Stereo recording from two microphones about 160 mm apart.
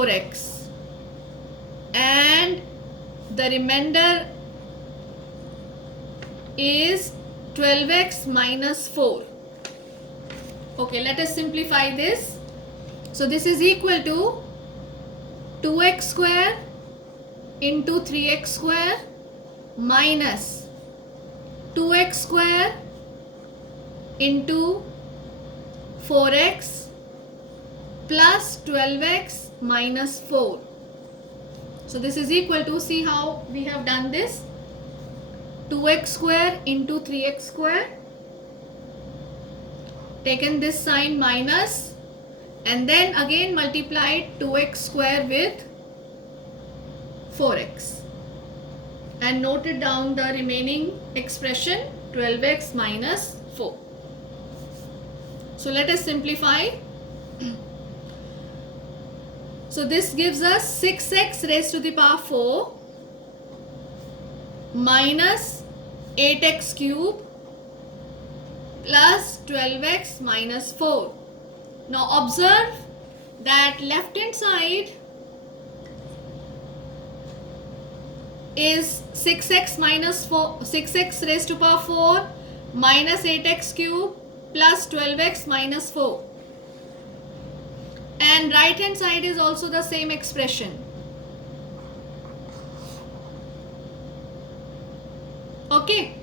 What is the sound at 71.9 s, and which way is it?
A woman's voice, 50° right (ahead or behind).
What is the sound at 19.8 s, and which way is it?
A woman's voice, 60° right (ahead or behind).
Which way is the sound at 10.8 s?
50° right (ahead or behind).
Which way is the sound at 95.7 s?
50° right (ahead or behind).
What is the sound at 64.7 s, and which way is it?
A woman's voice, 50° right (ahead or behind).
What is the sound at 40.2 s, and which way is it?
A woman's voice, 60° right (ahead or behind).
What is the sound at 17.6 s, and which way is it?
A woman's voice, 60° right (ahead or behind).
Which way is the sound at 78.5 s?
55° right (ahead or behind).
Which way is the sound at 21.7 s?
55° right (ahead or behind).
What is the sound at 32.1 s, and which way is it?
A woman's voice, 55° right (ahead or behind).